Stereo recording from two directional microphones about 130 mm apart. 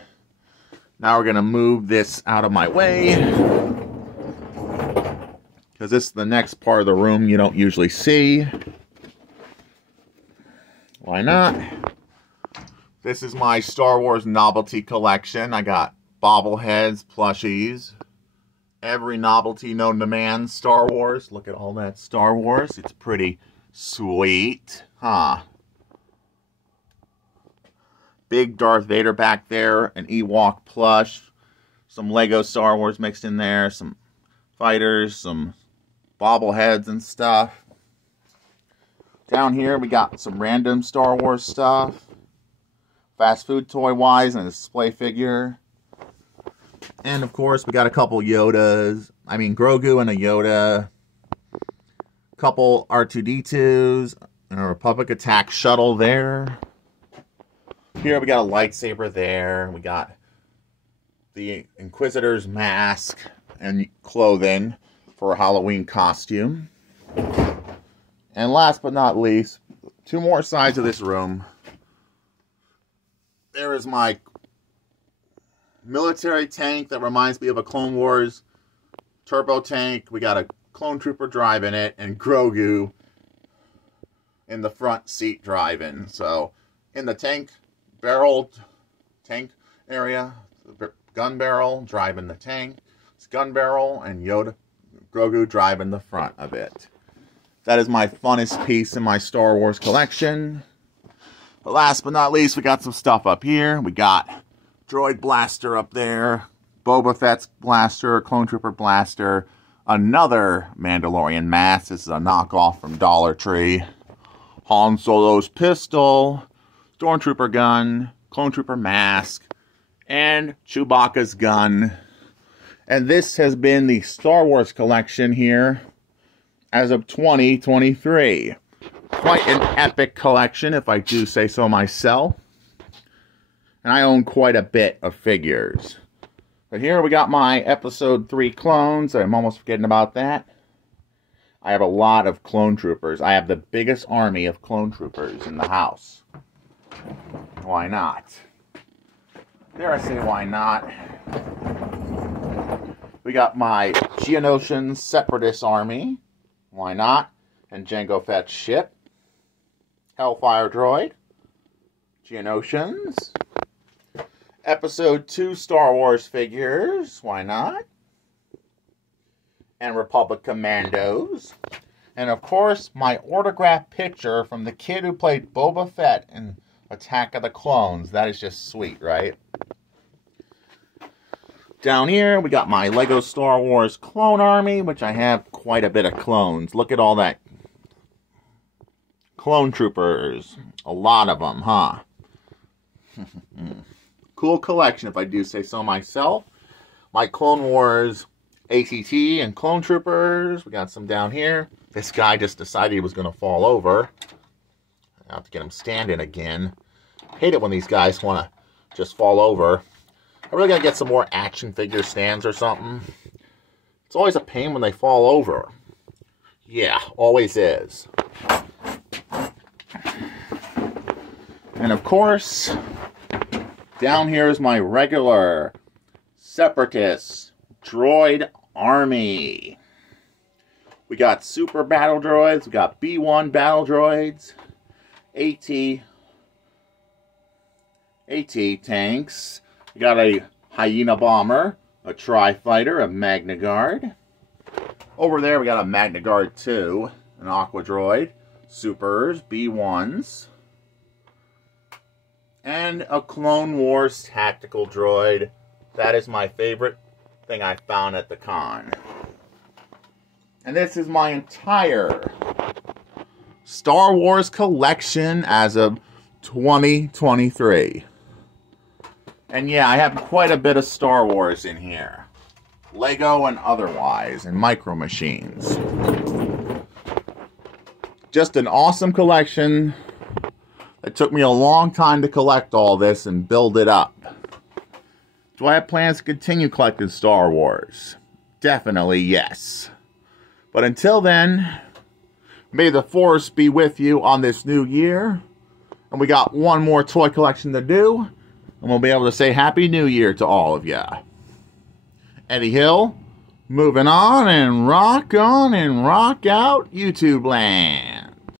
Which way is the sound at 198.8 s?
5° left (ahead or behind).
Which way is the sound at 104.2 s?
20° right (ahead or behind).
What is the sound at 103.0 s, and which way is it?
Speech, centre (ahead or behind).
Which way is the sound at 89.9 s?
30° right (ahead or behind).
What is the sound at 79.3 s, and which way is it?
Speech, 40° right (ahead or behind).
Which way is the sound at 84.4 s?
35° right (ahead or behind).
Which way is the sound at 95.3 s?
30° right (ahead or behind).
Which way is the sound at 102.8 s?
25° left (ahead or behind).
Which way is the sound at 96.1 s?
10° left (ahead or behind).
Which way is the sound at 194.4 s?
30° right (ahead or behind).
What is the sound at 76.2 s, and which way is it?
Speech, 35° right (ahead or behind).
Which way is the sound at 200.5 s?
5° right (ahead or behind).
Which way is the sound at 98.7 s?
15° left (ahead or behind).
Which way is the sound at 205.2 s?
Centre (ahead or behind).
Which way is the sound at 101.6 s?
5° left (ahead or behind).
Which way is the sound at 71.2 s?
20° right (ahead or behind).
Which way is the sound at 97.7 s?
Centre (ahead or behind).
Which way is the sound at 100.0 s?
25° left (ahead or behind).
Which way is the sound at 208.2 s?
Centre (ahead or behind).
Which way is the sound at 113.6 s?
5° right (ahead or behind).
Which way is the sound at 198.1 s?
20° right (ahead or behind).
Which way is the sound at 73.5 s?
15° right (ahead or behind).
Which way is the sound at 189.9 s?
5° left (ahead or behind).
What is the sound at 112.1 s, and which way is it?
Speech, 25° right (ahead or behind).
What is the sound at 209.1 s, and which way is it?
Speech, 5° right (ahead or behind).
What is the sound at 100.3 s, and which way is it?
Speech, centre (ahead or behind).